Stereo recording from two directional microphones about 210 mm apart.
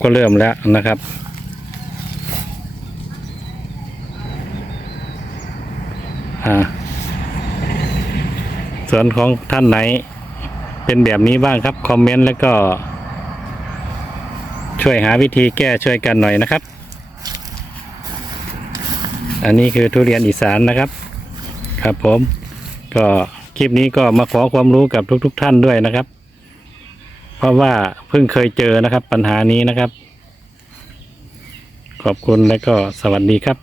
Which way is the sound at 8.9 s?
5° left (ahead or behind).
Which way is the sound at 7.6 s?
45° left (ahead or behind).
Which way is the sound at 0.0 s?
5° left (ahead or behind).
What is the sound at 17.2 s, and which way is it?
Walk, 20° right (ahead or behind).